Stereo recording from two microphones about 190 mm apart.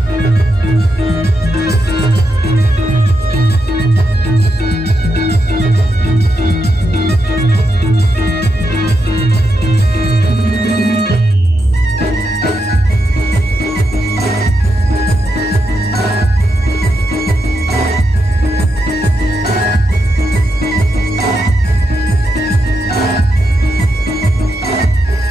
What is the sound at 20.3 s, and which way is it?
Music, 55° left (ahead or behind).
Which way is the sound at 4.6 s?
60° left (ahead or behind).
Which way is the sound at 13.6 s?
55° left (ahead or behind).